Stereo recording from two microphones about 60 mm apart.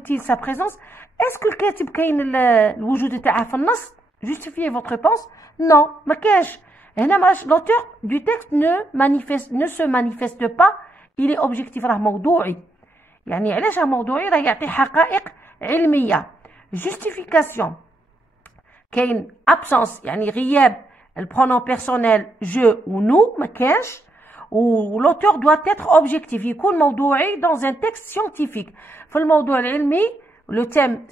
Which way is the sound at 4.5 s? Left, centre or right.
Left.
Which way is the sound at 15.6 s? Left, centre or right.
Left.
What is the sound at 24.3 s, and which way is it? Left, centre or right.
Speech, left.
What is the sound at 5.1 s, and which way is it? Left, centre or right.
A woman's voice, left.